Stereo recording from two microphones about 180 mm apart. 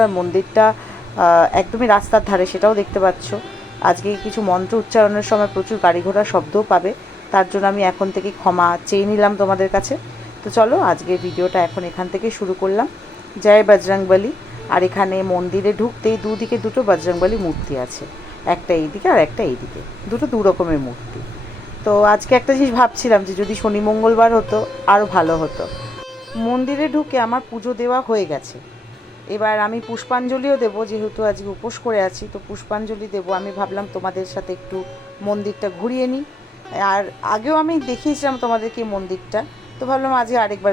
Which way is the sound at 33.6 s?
15° left (ahead or behind).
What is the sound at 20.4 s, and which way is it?
Speech, 10° left (ahead or behind).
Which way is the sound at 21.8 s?
5° left (ahead or behind).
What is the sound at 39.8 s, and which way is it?
A woman's voice, 15° left (ahead or behind).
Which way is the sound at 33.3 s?
Centre (ahead or behind).